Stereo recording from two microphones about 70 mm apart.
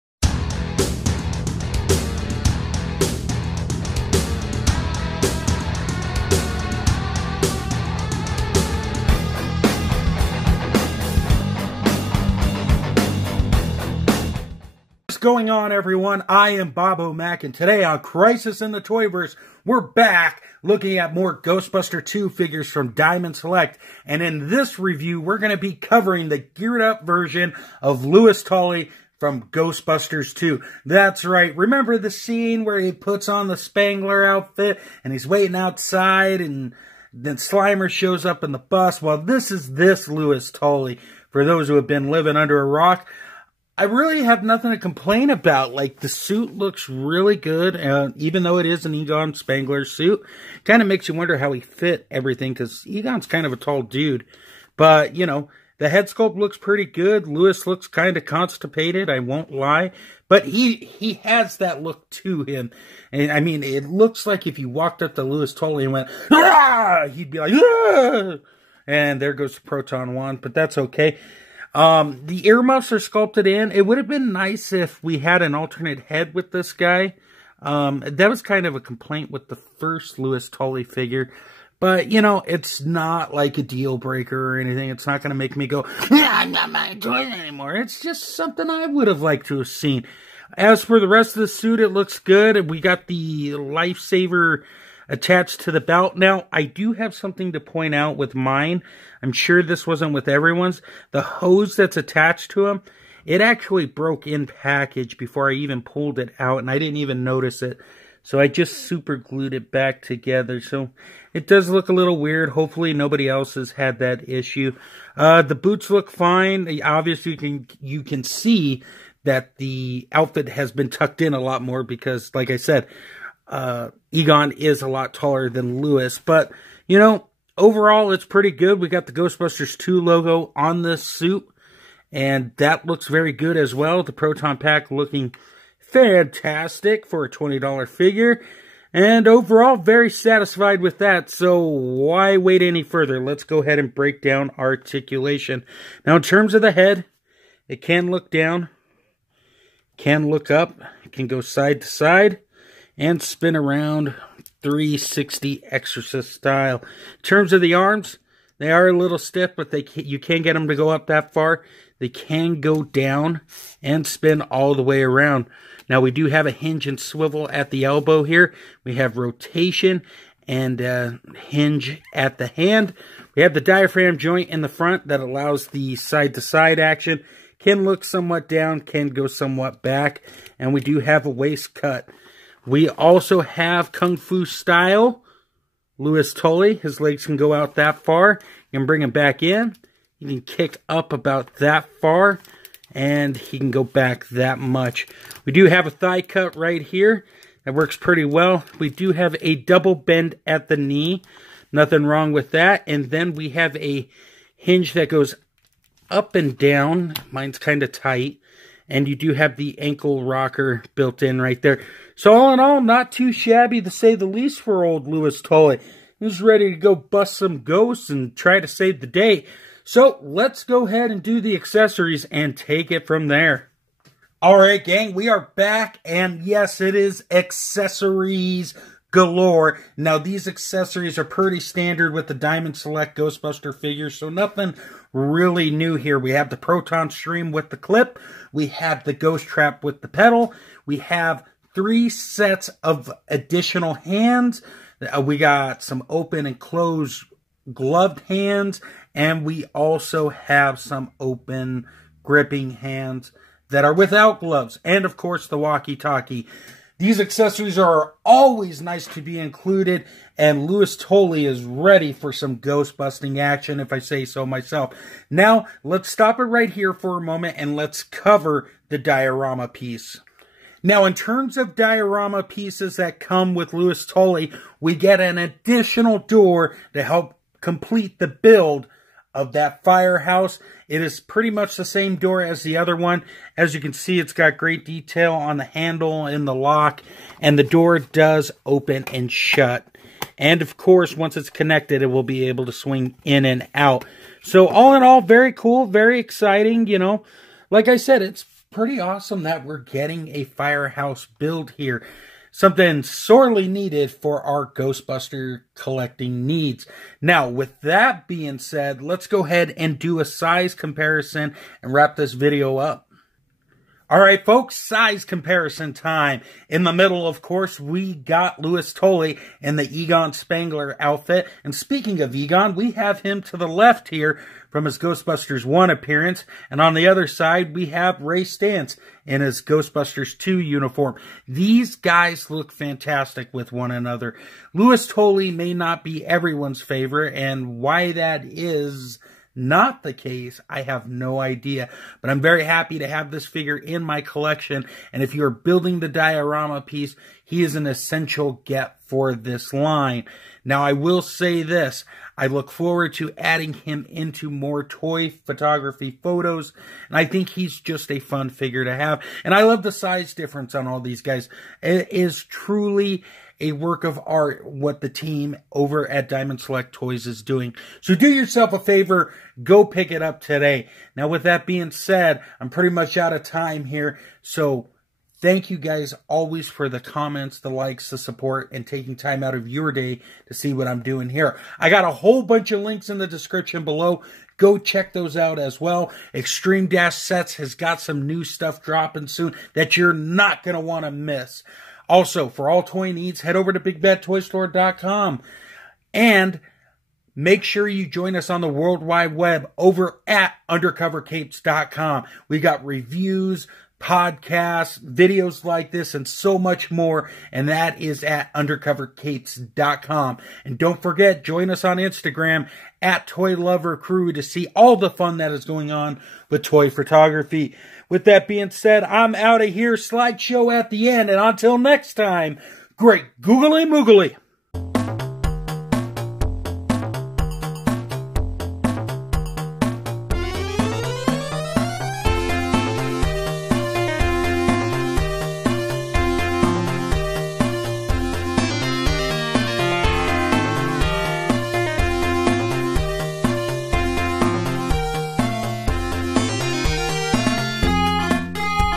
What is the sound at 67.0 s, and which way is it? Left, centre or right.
Speech, right.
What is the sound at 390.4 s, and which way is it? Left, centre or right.
Speech, right.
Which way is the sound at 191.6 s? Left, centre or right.
Right.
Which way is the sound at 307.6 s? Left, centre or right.
Right.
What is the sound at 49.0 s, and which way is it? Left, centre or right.
Speech, right.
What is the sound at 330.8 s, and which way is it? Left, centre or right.
Speech, right.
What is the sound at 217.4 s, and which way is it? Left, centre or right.
Speech, right.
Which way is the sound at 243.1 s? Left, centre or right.
Right.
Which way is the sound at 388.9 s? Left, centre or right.
Right.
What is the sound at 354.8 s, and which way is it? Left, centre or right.
Speech, right.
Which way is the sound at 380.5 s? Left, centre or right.
Right.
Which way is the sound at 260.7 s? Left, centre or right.
Right.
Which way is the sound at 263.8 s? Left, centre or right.
Right.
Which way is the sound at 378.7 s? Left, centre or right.
Right.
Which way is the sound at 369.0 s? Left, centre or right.
Right.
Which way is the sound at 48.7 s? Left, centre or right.
Right.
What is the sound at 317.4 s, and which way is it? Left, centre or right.
Speech, right.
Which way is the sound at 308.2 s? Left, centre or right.
Right.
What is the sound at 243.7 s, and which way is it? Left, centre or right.
Speech, right.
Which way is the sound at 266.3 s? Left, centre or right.
Right.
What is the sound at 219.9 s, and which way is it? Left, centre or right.
Speech, right.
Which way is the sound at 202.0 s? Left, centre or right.
Centre.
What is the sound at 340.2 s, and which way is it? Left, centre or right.
Speech, right.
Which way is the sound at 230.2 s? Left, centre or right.
Right.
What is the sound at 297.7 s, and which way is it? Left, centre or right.
Speech, right.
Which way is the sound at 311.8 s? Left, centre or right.
Right.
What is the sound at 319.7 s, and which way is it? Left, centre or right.
Speech, right.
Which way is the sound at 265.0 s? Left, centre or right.
Right.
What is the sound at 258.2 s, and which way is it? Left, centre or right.
Speech, right.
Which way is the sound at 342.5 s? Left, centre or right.
Right.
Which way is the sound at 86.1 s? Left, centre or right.
Right.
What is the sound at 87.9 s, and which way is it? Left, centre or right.
Speech, right.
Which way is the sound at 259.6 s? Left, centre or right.
Right.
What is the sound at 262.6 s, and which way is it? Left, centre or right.
Speech, right.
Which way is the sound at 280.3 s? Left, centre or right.
Right.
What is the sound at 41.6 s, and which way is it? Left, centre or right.
Speech, centre.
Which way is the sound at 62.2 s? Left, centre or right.
Right.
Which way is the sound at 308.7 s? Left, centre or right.
Right.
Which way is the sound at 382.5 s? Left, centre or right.
Right.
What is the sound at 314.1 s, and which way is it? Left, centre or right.
Speech, right.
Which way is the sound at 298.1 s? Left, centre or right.
Right.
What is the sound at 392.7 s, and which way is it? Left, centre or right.
Speech, right.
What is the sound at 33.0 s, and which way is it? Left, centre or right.
Speech, right.